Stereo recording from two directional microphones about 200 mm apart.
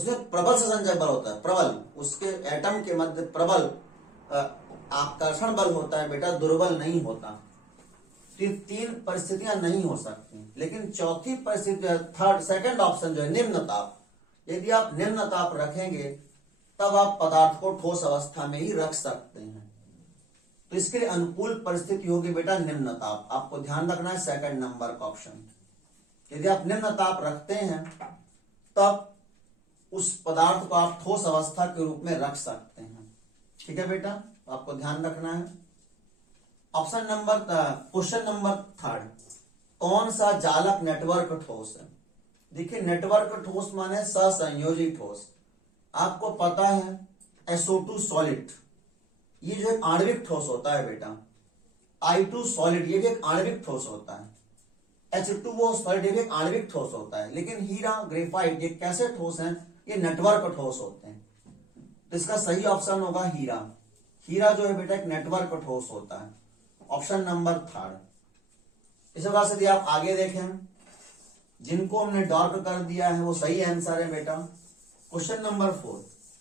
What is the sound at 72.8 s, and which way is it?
A man's voice, 15° left (ahead or behind).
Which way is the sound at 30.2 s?
15° left (ahead or behind).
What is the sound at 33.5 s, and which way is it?
A man's voice, 15° left (ahead or behind).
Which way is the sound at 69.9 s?
15° left (ahead or behind).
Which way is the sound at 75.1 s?
15° left (ahead or behind).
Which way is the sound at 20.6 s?
15° left (ahead or behind).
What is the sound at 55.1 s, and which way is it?
A man's voice, 15° left (ahead or behind).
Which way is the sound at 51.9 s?
15° left (ahead or behind).